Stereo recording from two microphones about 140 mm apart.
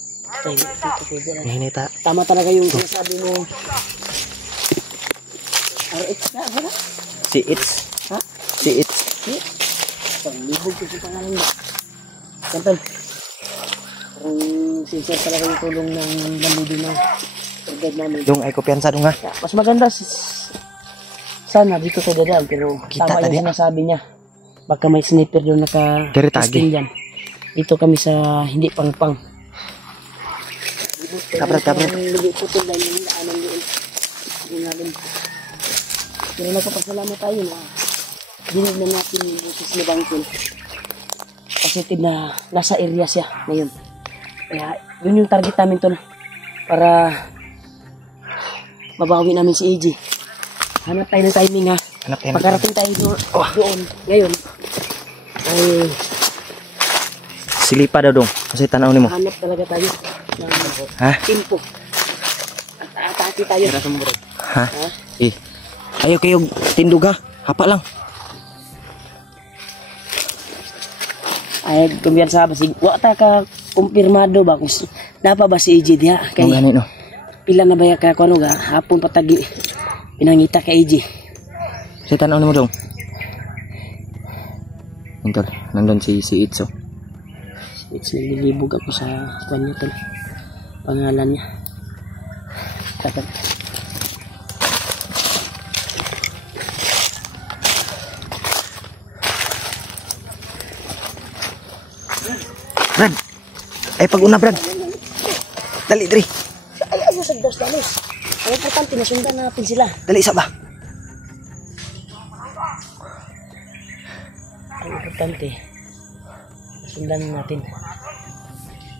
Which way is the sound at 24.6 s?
50° right (ahead or behind).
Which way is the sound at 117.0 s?
70° right (ahead or behind).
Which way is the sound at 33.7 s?
70° right (ahead or behind).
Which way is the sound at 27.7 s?
40° right (ahead or behind).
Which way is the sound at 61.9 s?
25° left (ahead or behind).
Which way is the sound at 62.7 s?
70° right (ahead or behind).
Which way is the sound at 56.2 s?
35° left (ahead or behind).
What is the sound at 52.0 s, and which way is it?
Speech, 5° right (ahead or behind).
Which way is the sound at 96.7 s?
55° right (ahead or behind).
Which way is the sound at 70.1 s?
70° left (ahead or behind).